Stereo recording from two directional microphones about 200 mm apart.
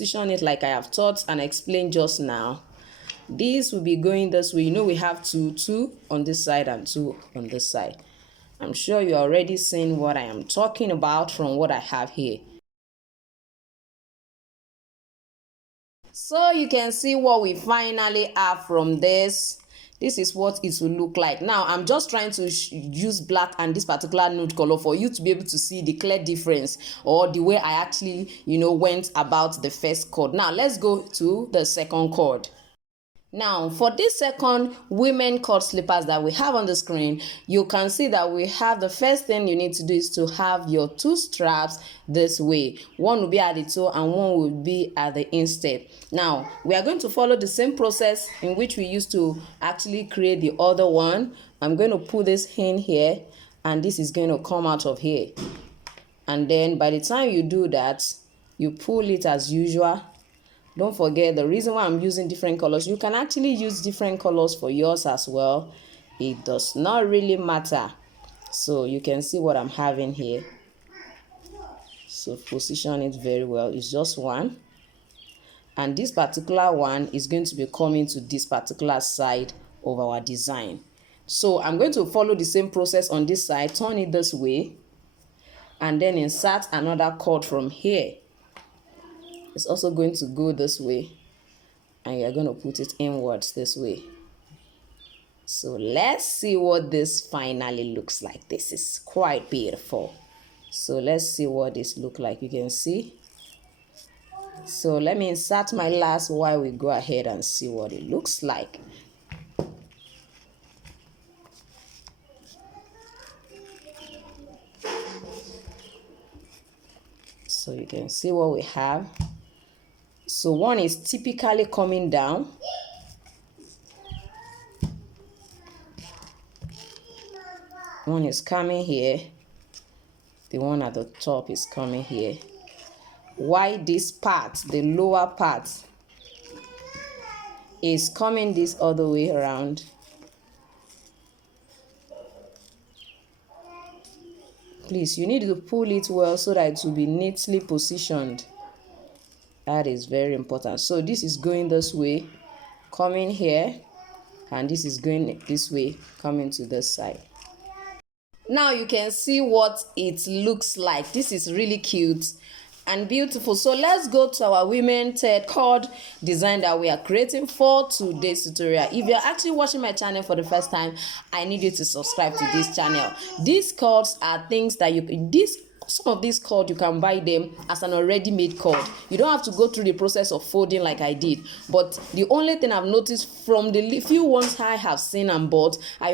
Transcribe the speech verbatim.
position it like I have taught and explained just now. This will be going this way. You know we have two, two on this side and two on this side. I'm sure you're already seeing what I am talking about from what I have here. So you can see what we finally have from this. This is what it will look like. Now, I'm just trying to use black and this particular nude color for you to be able to see the clear difference or the way I actually, you know, went about the first chord. Now, let's go to the second chord. Now, for this second women chord slippers that we have on the screen, you can see that we have the first thing you need to do is to have your two straps this way. One will be at the toe and one will be at the instep. Now, we are going to follow the same process in which we used to actually create the other one. I'm going to put this in here and this is going to come out of here. And then by the time you do that, you pull it as usual. Don't forget, the reason why I'm using different colors, you can actually use different colors for yours as well. It does not really matter. So you can see what I'm having here. So position it very well. It's just one. And this particular one is going to be coming to this particular side of our design. So I'm going to follow the same process on this side, turn it this way, and then insert another cord from here. It's also going to go this way and you're going to put it inwards this way. So let's see what this finally looks like. This is quite beautiful. So let's see what this looks like. You can see. So let me insert my last while we go ahead and see what it looks like. So you can see what we have. So one is typically coming down. One is coming here. The one at the top is coming here. Why this part, the lower part, is coming this other way around. Please, you need to pull it well so that it will be neatly positioned. That is very important. So this is going this way, coming here, and this is going this way, coming to this side. Now you can see what it looks like. This is really cute and beautiful. So let's go to our women third chord design that we are creating for today's tutorial. If you're actually watching my channel for the first time, I need you to subscribe to this channel. These chords are things that you this some of these chords you can buy them as an already made chord. You don't have to go through the process of folding like I did. But the only thing I've noticed from the few ones I have seen and bought, I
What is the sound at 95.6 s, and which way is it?
Speech, 25° right (ahead or behind).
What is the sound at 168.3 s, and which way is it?
Speech, 5° right (ahead or behind).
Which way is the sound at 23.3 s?
20° right (ahead or behind).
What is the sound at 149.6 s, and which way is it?
Speech, 25° right (ahead or behind).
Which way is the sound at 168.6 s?
30° right (ahead or behind).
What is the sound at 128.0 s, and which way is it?
A woman's voice, 20° right (ahead or behind).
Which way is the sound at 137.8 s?
20° right (ahead or behind).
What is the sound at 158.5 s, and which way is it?
Speech, 25° right (ahead or behind).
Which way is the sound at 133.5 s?
20° right (ahead or behind).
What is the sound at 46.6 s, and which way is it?
Speech, 30° right (ahead or behind).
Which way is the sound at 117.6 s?
20° right (ahead or behind).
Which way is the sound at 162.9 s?
25° right (ahead or behind).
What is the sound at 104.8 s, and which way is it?
Speech, 25° right (ahead or behind).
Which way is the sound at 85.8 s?
25° right (ahead or behind).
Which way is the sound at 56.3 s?
20° right (ahead or behind).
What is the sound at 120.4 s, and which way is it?
A woman's voice, 20° right (ahead or behind).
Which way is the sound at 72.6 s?
20° right (ahead or behind).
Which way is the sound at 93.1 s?
25° right (ahead or behind).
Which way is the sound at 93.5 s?
25° right (ahead or behind).